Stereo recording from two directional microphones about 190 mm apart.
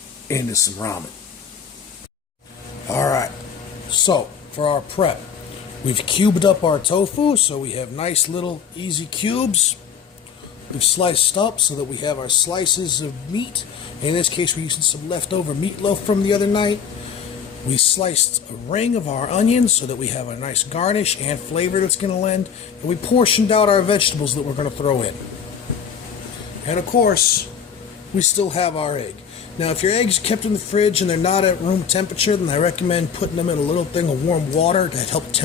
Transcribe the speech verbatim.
into some ramen. Alright, so for our prep, we've cubed up our tofu, so we have nice little easy cubes. We've sliced up so that we have our slices of meat. In this case, we're using some leftover meatloaf from the other night. We sliced a ring of our onions so that we have a nice garnish and flavor that's going to lend. And we portioned out our vegetables that we're going to throw in. And of course, we still have our egg. Now, if your eggs are kept in the fridge and they're not at room temperature, then I recommend putting them in a little thing of warm water to help temper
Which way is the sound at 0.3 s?
15° left (ahead or behind).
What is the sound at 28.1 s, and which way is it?
Speech, 30° left (ahead or behind).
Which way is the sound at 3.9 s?
25° left (ahead or behind).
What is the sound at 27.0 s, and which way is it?
Speech, 50° left (ahead or behind).